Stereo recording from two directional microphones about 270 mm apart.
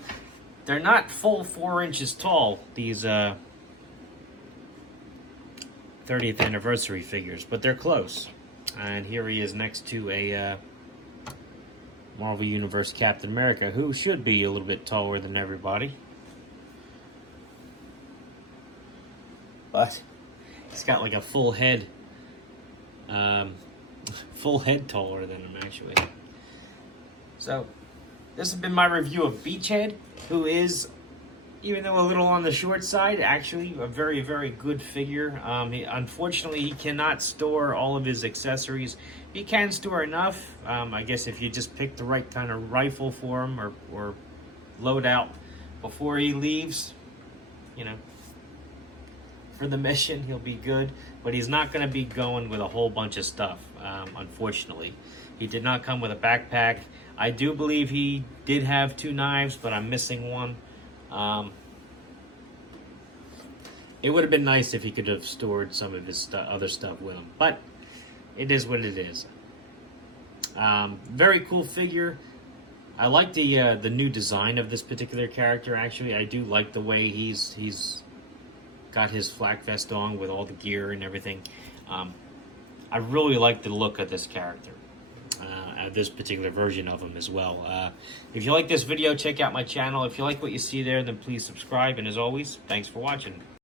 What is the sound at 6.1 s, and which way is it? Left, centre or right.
Speech, centre.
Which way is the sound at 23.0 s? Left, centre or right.
Centre.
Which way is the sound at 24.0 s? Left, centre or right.
Centre.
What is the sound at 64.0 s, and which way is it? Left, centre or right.
Speech, centre.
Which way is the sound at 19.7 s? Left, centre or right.
Centre.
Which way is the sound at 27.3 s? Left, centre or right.
Centre.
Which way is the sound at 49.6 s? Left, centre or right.
Centre.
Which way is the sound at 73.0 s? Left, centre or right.
Centre.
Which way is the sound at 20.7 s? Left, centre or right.
Centre.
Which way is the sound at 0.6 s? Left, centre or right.
Centre.